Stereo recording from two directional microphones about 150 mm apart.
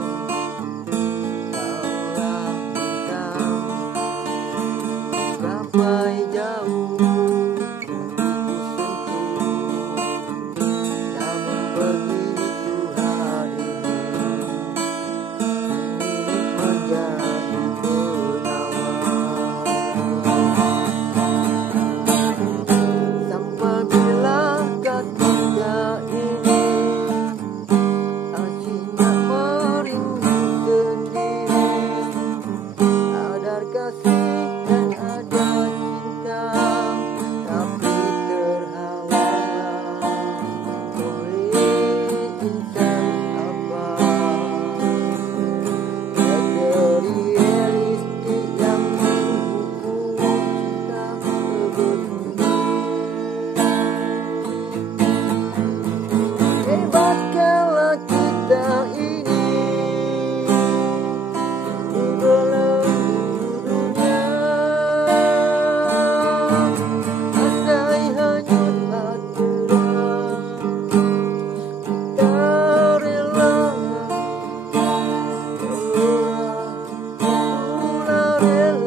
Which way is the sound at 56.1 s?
10° right (ahead or behind).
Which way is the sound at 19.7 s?
15° right (ahead or behind).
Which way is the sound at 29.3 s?
5° left (ahead or behind).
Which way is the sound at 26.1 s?
10° right (ahead or behind).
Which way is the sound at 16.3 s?
10° right (ahead or behind).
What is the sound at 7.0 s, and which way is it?
Music, 15° right (ahead or behind).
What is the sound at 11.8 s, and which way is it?
Music, 15° right (ahead or behind).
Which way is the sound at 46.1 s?
15° right (ahead or behind).